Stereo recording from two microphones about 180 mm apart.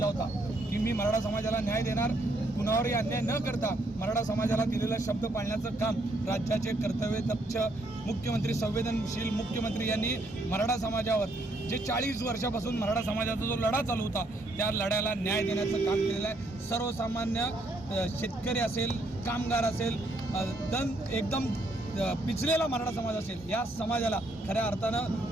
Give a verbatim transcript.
होता की मी मराठा समाजाला न्याय देणार, कुणावरही अन्याय न करता मराठा समाजाला दिलेला शब्द पाळण्याचं काम राज्याचे कर्तव्यदक्ष मुख्यमंत्री, संवेदनशील मुख्यमंत्री यांनी मराठा समाजावर जे चाळीस वर्षापासून मराठा समाजाचा जो लढा चालू होता त्या लढ्याला न्याय देण्याचं काम केलेलं आहे। सर्वसामान्य शेतकरी असेल, कामगार असेल, दन एकदम पिचलेला मराठा समाज असेल, या समाजाला खऱ्या अर्थानं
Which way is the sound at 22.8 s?
10° left (ahead or behind).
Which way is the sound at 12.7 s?
15° left (ahead or behind).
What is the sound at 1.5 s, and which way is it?
Speech, 15° left (ahead or behind).